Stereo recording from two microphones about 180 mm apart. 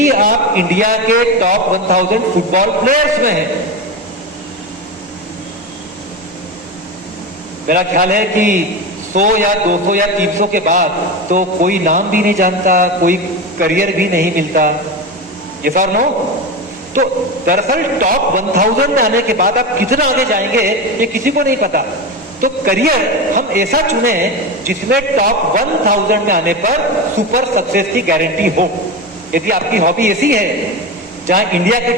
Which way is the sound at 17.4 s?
50° right (ahead or behind).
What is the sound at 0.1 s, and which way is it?
A man's voice, 50° right (ahead or behind).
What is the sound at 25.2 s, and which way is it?
A man's voice, 50° right (ahead or behind).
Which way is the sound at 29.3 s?
50° right (ahead or behind).